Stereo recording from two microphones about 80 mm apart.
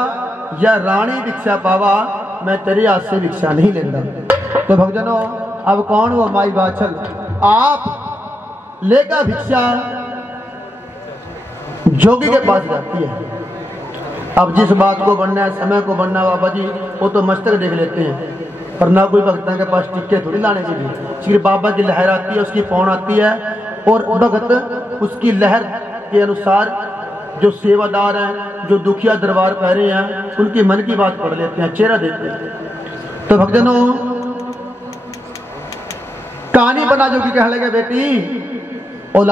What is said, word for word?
या रानी भिक्षा पावा, मैं तेरे हाथ से भिक्षा नहीं लेता। तो भक्तजनों, अब कौन वो माई बाछल आप लेगा भिक्षा जोगी के पास जाती है। अब जिस बात को बनना है, समय को बनना, बाबा जी वो तो मस्तक देख लेते हैं, पर ना कोई भक्तों के पास टिक्के थोड़ी लाने के लिए। सिर्फ बाबा की लहर आती है, उसकी पौन आती है, और भगत उसकी लहर के अनुसार जो सेवादार हैं, जो दुखिया दरबार पहरे हैं, उनकी मन की बात पढ़ लेते हैं, चेहरा देखते हैं। तो भक्तजनों, कहानी बना जोगी कहने लगे, बेटी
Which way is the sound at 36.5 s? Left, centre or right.
Centre.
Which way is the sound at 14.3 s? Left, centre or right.
Right.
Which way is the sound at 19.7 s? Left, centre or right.
Right.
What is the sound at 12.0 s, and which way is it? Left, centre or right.
A man's voice, right.